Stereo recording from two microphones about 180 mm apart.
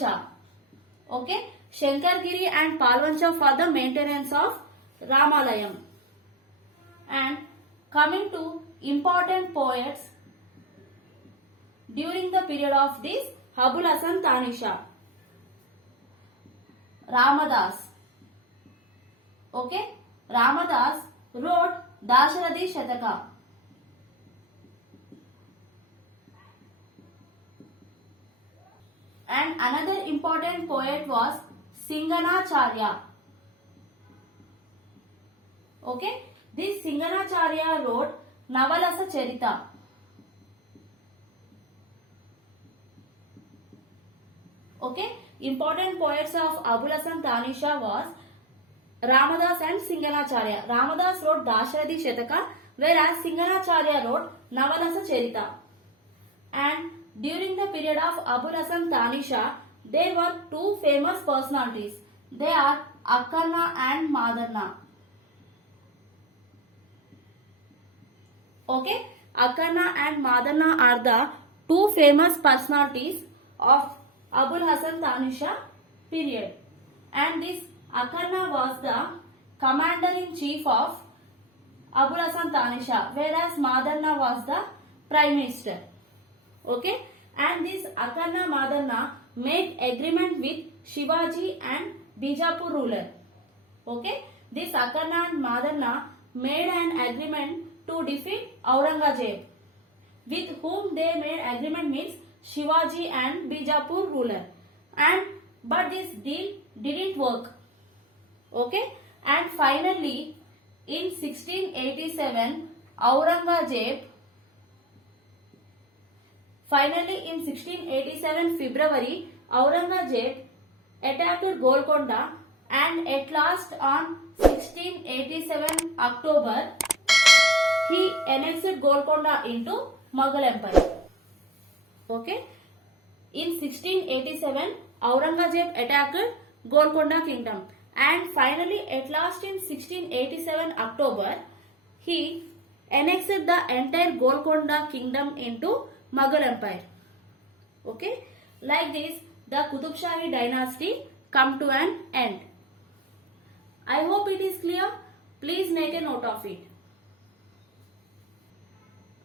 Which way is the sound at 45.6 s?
45° right (ahead or behind).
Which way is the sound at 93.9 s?
35° right (ahead or behind).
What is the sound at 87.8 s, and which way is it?
A woman's voice, 40° right (ahead or behind).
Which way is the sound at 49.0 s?
55° right (ahead or behind).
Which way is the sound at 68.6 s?
35° right (ahead or behind).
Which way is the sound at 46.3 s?
55° right (ahead or behind).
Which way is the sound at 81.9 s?
35° right (ahead or behind).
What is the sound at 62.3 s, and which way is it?
A woman's voice, 25° right (ahead or behind).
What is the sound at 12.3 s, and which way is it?
A woman's voice, 35° right (ahead or behind).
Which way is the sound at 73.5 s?
55° right (ahead or behind).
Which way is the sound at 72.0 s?
60° right (ahead or behind).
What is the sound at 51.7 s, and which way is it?
A woman's voice, 55° right (ahead or behind).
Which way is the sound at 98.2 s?
35° right (ahead or behind).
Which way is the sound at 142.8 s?
60° right (ahead or behind).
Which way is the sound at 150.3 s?
50° right (ahead or behind).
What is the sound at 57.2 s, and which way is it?
A woman's voice, 30° right (ahead or behind).